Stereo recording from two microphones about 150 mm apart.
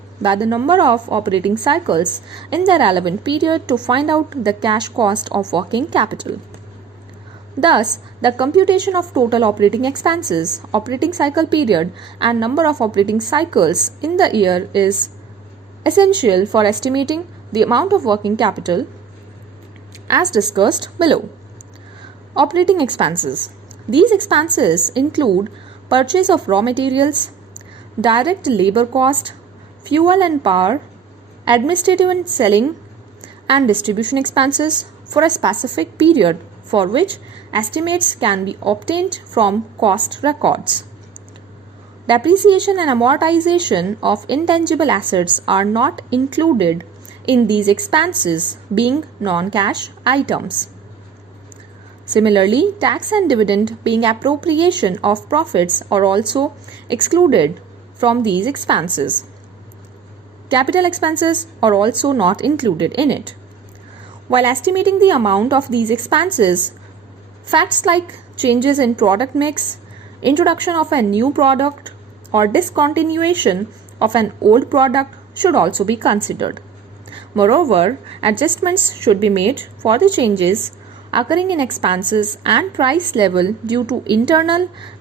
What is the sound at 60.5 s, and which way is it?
A woman's voice, 35° right (ahead or behind).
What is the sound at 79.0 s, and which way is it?
A woman's voice, 35° right (ahead or behind).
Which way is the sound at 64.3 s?
35° right (ahead or behind).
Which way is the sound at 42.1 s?
30° right (ahead or behind).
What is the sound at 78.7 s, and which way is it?
A woman's voice, 10° right (ahead or behind).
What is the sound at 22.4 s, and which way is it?
A woman's voice, 30° right (ahead or behind).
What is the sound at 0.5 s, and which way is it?
A woman's voice, 30° right (ahead or behind).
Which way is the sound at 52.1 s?
30° right (ahead or behind).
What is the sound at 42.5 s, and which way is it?
A woman's voice, 30° right (ahead or behind).